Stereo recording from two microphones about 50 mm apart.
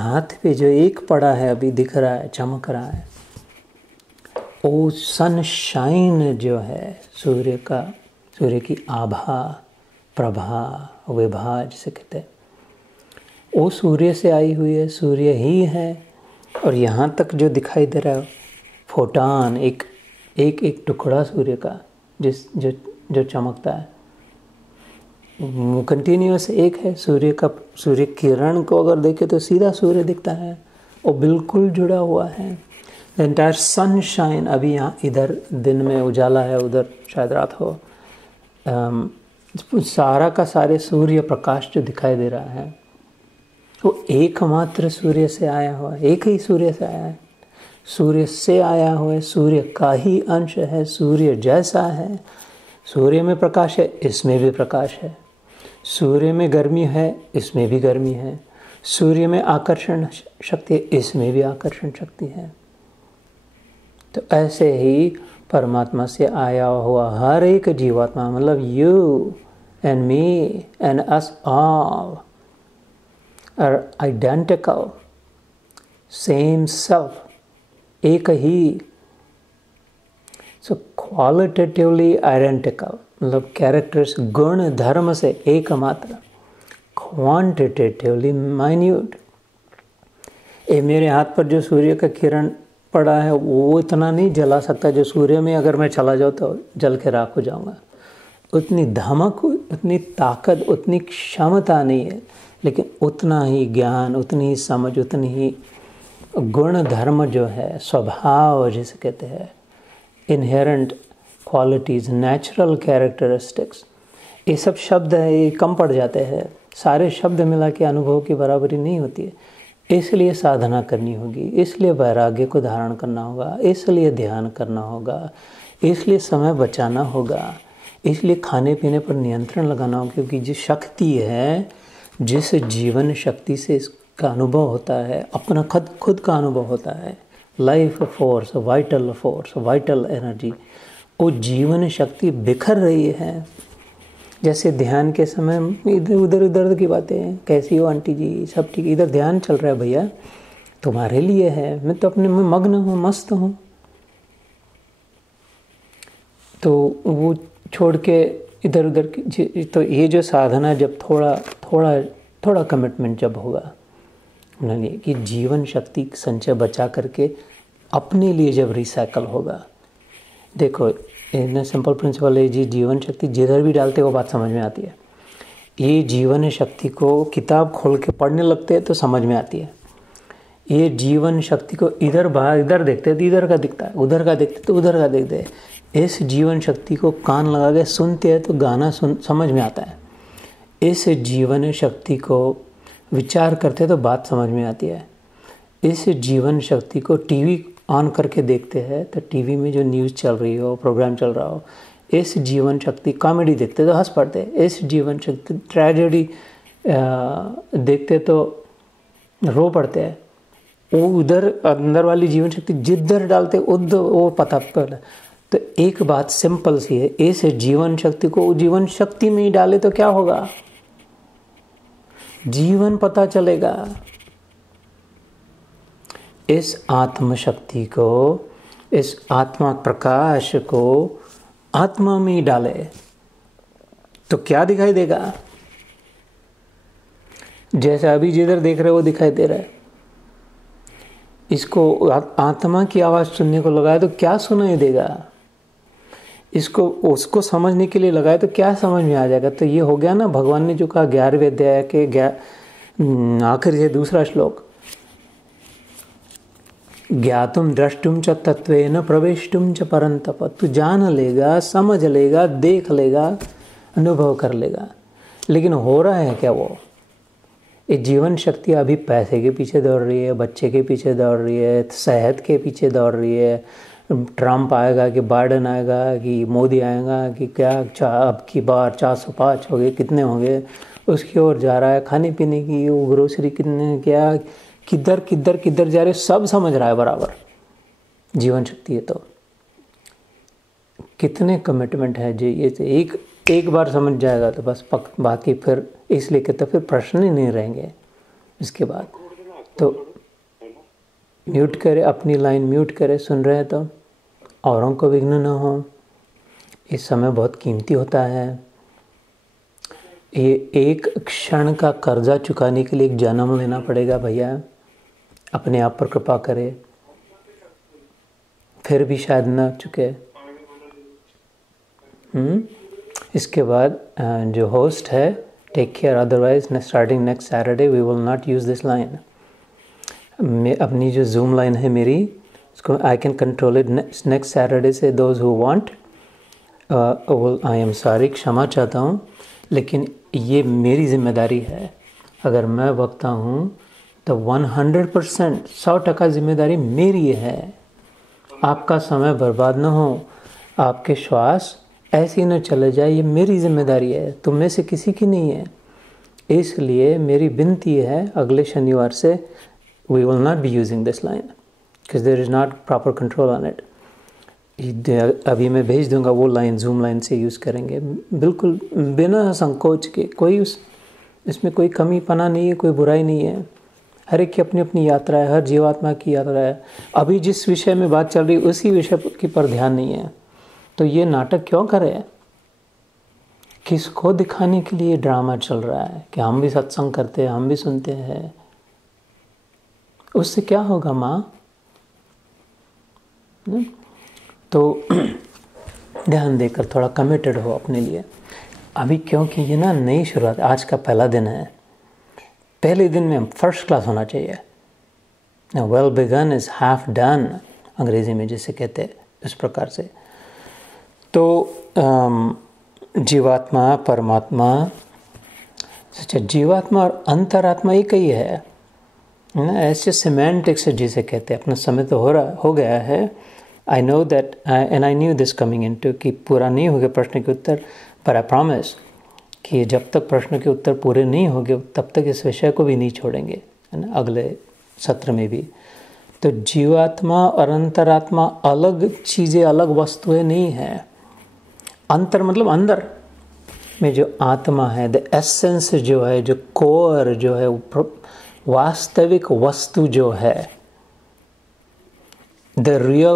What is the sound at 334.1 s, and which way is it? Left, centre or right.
Speech, centre.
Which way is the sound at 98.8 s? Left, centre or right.
Centre.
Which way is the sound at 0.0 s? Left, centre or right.
Centre.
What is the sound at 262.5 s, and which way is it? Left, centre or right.
Speech, centre.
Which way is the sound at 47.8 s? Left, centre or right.
Centre.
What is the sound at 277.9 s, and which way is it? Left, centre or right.
Speech, centre.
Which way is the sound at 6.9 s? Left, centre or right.
Centre.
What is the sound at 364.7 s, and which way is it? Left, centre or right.
Speech, centre.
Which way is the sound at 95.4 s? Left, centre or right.
Centre.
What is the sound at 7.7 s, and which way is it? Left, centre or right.
Speech, centre.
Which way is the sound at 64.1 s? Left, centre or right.
Centre.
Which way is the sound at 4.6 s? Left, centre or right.
Centre.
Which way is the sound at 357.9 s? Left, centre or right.
Centre.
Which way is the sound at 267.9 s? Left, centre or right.
Centre.